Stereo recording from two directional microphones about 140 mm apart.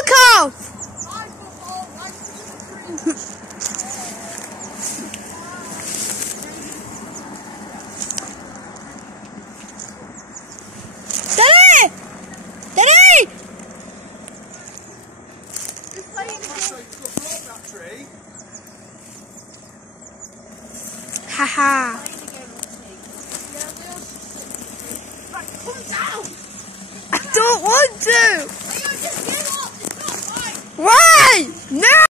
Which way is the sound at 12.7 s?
55° right (ahead or behind).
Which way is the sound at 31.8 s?
15° left (ahead or behind).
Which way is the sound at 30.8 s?
5° left (ahead or behind).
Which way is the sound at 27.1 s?
15° left (ahead or behind).